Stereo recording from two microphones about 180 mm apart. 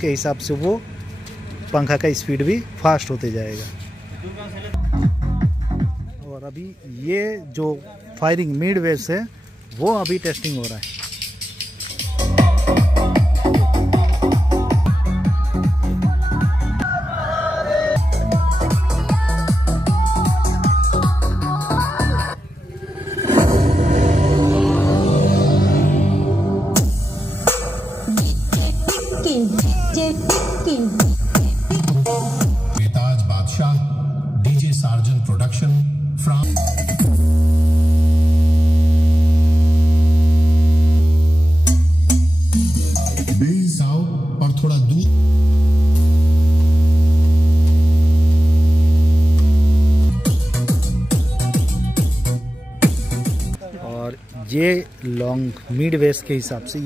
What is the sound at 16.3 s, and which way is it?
Music, centre (ahead or behind).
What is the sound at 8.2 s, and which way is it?
Speech, 25° right (ahead or behind).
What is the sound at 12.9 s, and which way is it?
Music, 25° right (ahead or behind).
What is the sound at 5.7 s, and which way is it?
Music, 20° right (ahead or behind).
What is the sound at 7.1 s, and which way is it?
Speech, 15° right (ahead or behind).